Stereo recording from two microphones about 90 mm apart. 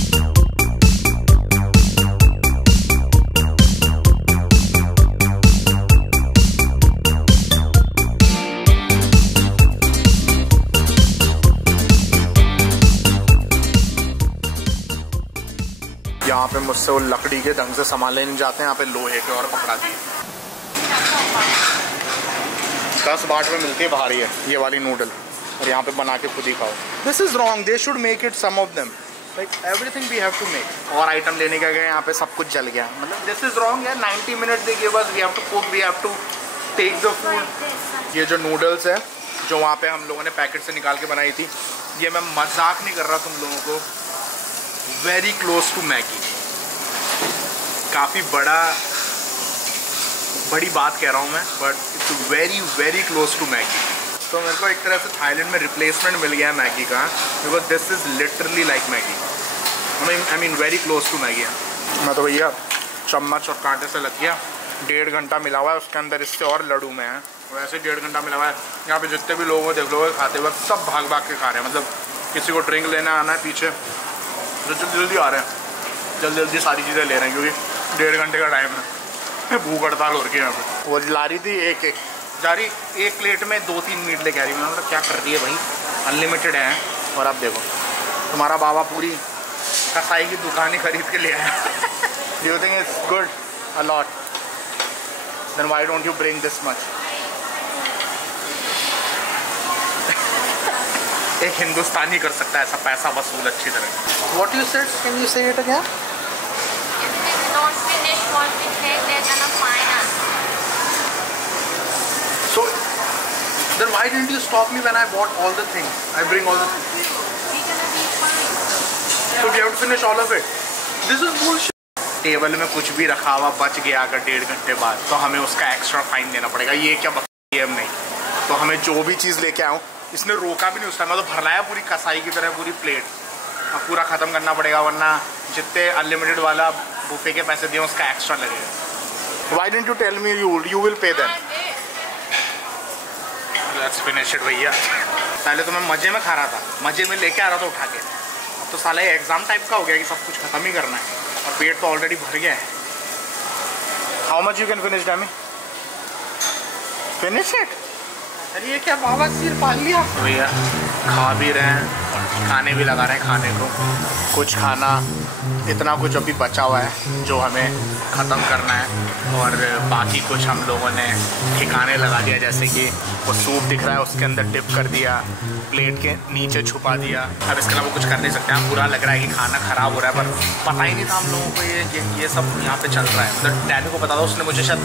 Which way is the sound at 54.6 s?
10° left (ahead or behind).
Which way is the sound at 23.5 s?
10° left (ahead or behind).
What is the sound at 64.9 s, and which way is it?
Speech, 45° left (ahead or behind).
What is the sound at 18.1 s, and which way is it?
Speech, 35° right (ahead or behind).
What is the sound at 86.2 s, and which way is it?
Speech, 5° left (ahead or behind).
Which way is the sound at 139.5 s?
40° left (ahead or behind).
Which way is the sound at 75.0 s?
5° left (ahead or behind).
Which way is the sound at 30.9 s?
5° left (ahead or behind).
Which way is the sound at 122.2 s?
5° left (ahead or behind).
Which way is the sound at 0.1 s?
Centre (ahead or behind).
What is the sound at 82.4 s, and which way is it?
Speech, 5° left (ahead or behind).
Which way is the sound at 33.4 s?
5° left (ahead or behind).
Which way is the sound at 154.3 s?
40° left (ahead or behind).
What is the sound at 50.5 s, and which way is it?
Speech, centre (ahead or behind).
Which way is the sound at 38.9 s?
15° right (ahead or behind).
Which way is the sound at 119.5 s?
5° left (ahead or behind).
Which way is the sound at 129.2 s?
45° right (ahead or behind).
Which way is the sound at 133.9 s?
5° left (ahead or behind).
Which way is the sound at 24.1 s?
30° left (ahead or behind).